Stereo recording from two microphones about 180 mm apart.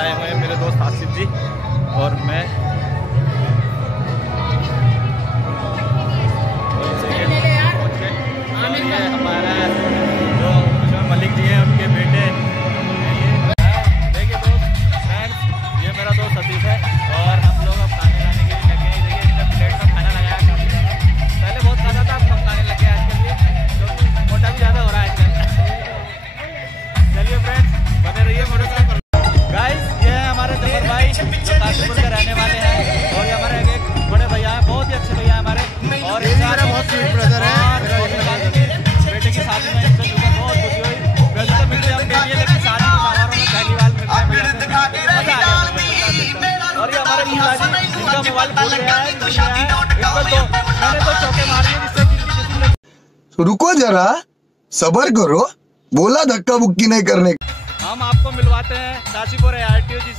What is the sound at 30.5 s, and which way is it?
Music, 50° left (ahead or behind).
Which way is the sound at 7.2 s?
90° right.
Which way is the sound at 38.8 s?
40° left (ahead or behind).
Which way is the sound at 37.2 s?
15° right (ahead or behind).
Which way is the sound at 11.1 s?
Centre (ahead or behind).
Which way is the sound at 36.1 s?
Centre (ahead or behind).